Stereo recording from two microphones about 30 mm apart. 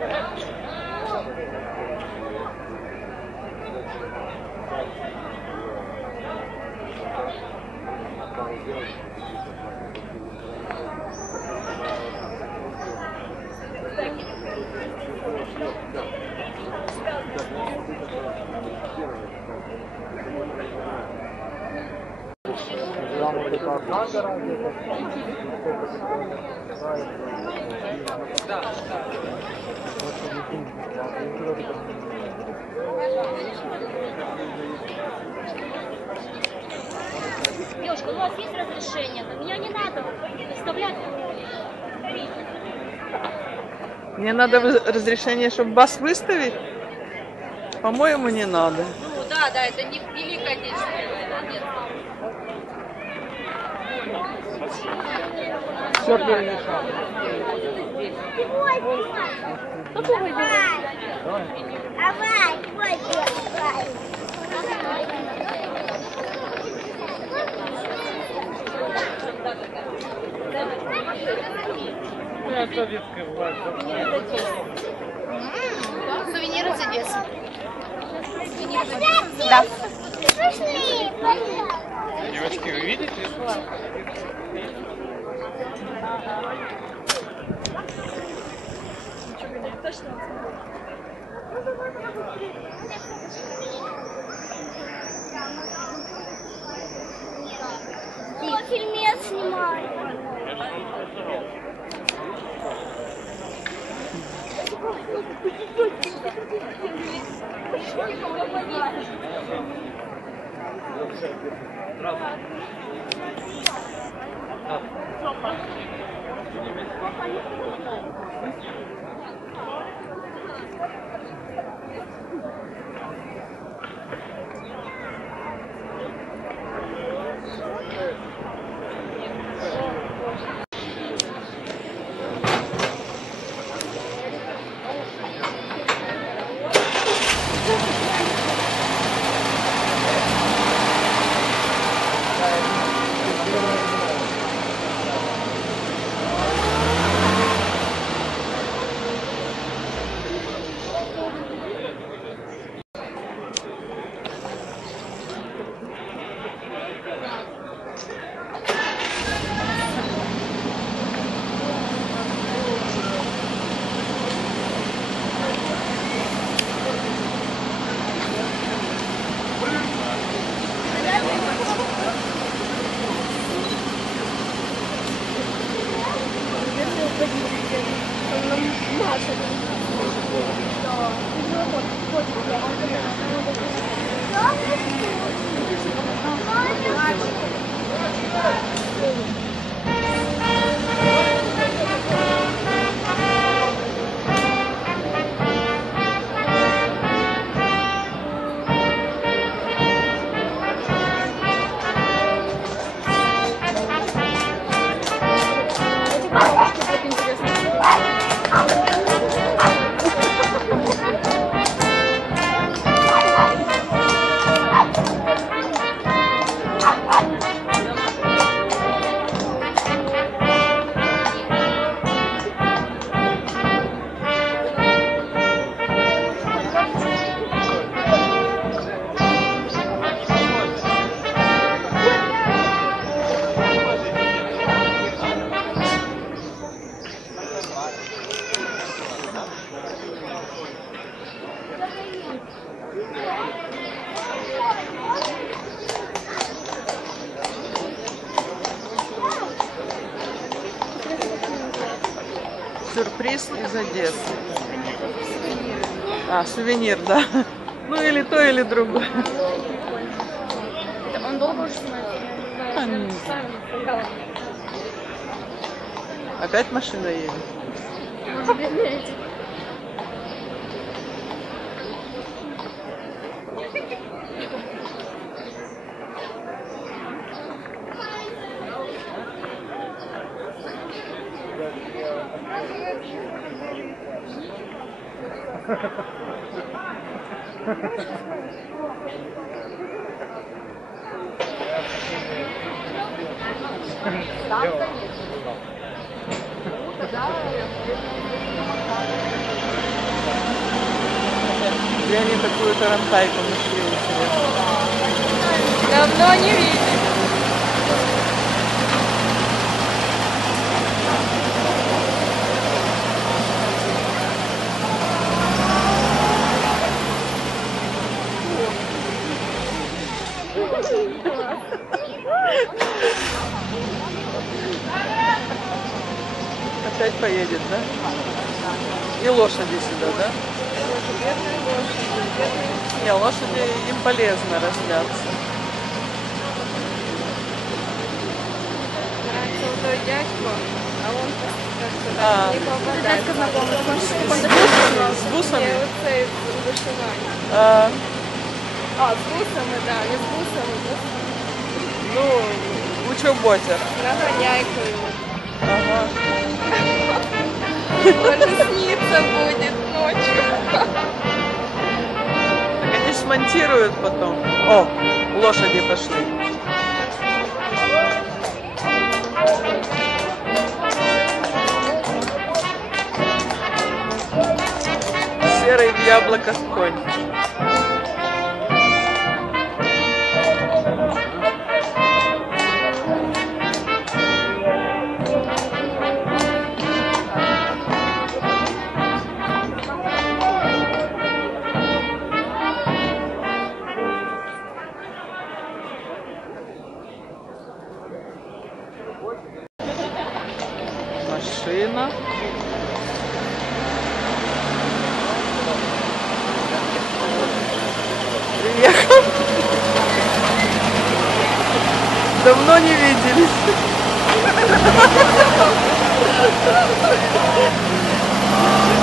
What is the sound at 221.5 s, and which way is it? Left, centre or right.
Brass instrument, left.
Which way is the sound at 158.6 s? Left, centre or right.
Centre.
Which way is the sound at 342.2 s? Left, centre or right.
Centre.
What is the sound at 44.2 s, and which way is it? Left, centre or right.
Speech, left.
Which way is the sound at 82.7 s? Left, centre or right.
Left.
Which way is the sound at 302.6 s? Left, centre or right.
Left.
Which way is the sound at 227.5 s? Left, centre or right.
Centre.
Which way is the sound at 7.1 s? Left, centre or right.
Centre.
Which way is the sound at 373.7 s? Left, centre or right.
Left.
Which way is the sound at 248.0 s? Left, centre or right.
Left.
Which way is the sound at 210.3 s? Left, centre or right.
Centre.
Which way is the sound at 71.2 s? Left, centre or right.
Left.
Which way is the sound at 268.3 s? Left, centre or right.
Left.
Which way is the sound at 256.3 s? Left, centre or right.
Centre.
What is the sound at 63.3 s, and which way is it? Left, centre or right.
Speech, left.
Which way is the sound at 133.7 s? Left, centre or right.
Centre.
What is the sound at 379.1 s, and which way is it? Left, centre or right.
Music, left.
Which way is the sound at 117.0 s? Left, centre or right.
Left.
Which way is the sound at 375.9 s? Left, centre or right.
Centre.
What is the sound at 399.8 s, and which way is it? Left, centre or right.
Chatter, centre.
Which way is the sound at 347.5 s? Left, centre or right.
Centre.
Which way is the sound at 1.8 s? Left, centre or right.
Left.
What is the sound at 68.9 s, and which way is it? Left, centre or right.
Chatter, centre.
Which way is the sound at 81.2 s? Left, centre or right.
Left.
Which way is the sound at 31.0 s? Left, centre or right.
Centre.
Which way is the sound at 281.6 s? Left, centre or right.
Centre.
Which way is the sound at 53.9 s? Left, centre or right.
Left.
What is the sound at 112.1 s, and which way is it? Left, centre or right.
Speech, left.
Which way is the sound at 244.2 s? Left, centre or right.
Left.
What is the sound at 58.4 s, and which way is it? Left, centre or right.
Speech, left.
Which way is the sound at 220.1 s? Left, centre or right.
Centre.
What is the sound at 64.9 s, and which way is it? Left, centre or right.
Speech, left.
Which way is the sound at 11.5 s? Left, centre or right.
Centre.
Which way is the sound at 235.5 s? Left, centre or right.
Centre.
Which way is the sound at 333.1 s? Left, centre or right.
Centre.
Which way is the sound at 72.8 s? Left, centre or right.
Centre.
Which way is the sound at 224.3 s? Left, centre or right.
Centre.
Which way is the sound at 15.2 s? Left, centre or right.
Centre.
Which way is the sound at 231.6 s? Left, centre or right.
Centre.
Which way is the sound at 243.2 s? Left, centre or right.
Left.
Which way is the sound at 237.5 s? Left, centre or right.
Centre.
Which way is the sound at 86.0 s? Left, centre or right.
Left.